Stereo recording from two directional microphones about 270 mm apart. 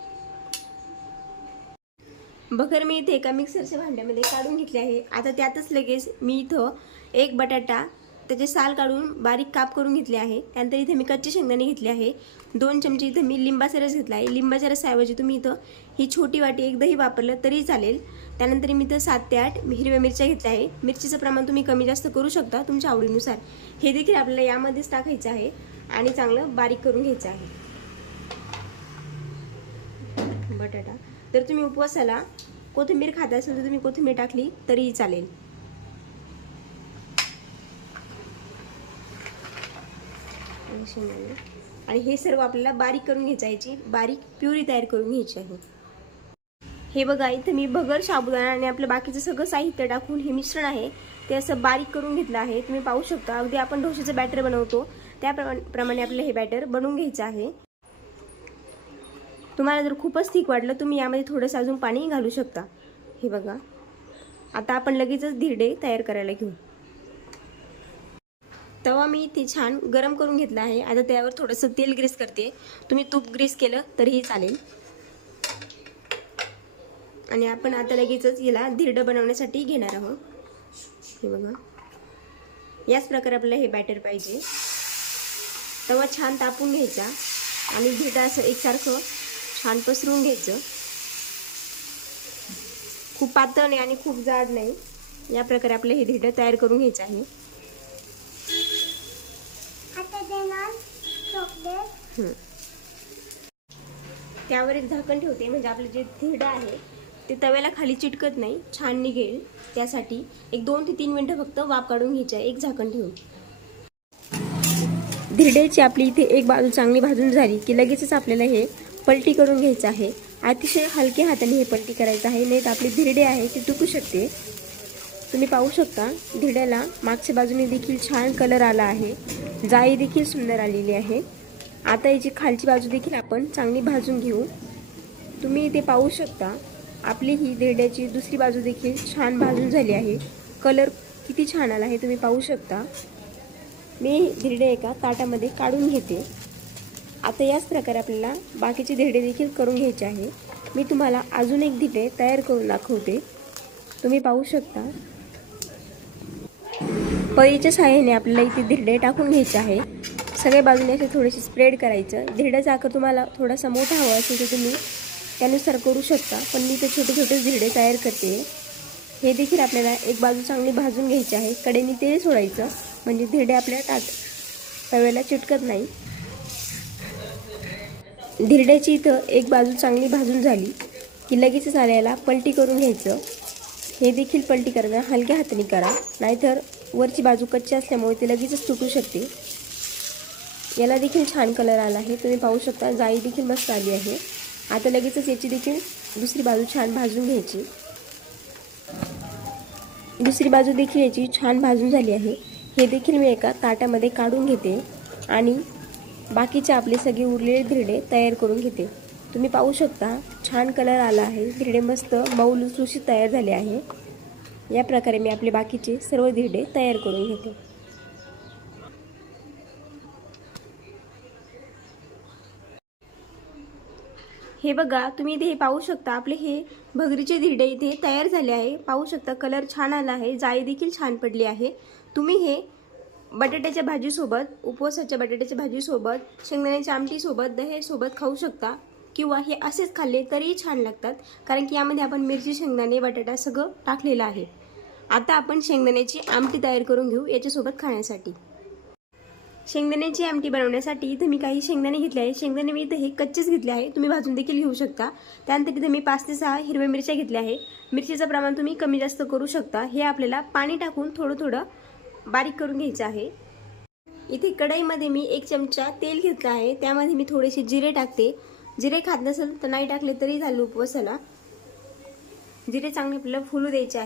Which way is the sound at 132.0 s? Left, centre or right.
Right.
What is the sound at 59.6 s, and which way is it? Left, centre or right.
A woman's voice, centre.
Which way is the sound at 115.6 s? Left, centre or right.
Right.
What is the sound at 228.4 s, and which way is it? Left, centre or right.
A woman's voice, centre.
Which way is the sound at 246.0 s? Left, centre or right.
Centre.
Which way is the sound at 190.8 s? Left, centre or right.
Right.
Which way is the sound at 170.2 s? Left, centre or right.
Right.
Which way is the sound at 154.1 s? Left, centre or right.
Right.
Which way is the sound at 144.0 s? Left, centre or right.
Right.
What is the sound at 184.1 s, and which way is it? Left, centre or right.
A woman's voice, right.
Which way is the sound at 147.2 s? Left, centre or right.
Right.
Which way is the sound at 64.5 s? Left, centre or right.
Centre.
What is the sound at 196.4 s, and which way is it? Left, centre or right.
Speech, right.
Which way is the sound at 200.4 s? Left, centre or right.
Right.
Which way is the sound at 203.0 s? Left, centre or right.
Right.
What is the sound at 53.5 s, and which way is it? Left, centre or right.
A woman's voice, centre.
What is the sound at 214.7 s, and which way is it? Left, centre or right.
A woman's voice, right.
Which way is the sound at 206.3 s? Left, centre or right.
Right.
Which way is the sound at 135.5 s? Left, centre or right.
Right.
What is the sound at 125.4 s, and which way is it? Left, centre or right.
A woman's voice, right.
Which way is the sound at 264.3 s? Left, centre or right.
Centre.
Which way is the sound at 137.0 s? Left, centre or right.
Right.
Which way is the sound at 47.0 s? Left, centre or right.
Centre.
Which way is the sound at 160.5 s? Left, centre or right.
Right.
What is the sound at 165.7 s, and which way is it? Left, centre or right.
A woman's voice, right.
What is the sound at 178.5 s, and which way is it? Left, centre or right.
A woman's voice, right.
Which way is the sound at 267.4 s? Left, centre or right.
Centre.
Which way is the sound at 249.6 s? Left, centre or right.
Centre.